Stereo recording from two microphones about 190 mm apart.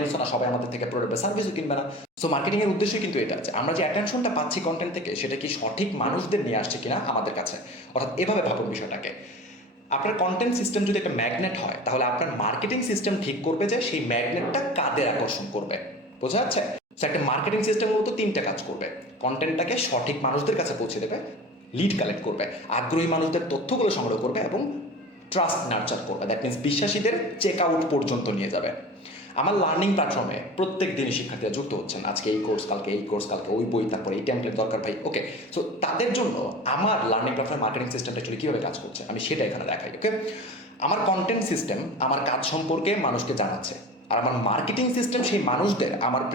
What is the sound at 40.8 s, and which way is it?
Speech, 35° left (ahead or behind).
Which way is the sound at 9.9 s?
35° left (ahead or behind).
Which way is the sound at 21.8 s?
30° left (ahead or behind).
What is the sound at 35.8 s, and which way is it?
Speech, 30° left (ahead or behind).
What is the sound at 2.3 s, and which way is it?
Speech, 25° left (ahead or behind).